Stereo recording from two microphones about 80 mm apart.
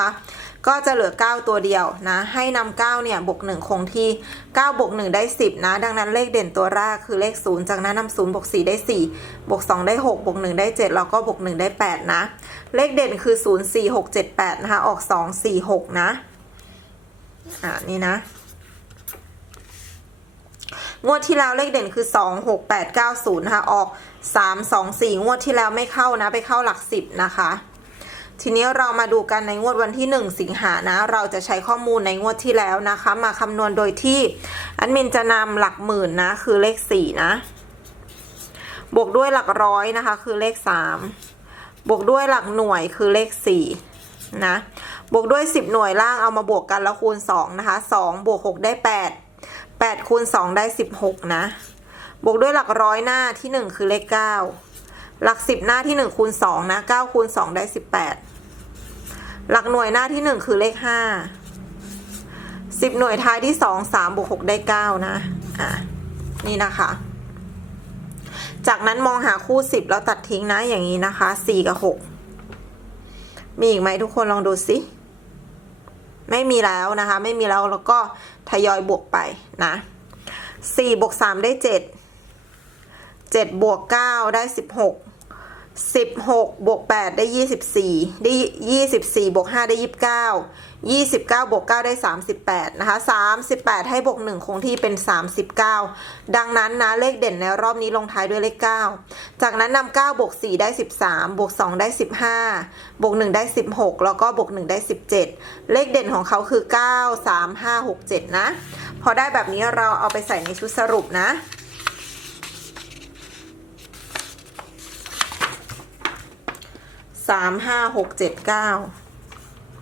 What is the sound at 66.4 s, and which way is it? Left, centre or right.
Speech, right.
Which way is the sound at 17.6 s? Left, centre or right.
Right.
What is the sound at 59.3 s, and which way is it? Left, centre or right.
A woman's voice, right.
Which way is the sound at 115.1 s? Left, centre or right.
Centre.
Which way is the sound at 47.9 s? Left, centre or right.
Right.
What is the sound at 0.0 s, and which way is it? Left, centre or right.
A woman's voice, right.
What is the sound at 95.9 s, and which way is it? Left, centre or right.
A woman's voice, right.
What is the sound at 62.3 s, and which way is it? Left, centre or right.
A woman's voice, right.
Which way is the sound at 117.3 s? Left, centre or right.
Right.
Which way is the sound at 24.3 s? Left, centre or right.
Right.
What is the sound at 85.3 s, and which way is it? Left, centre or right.
A woman's voice, right.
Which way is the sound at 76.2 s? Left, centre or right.
Right.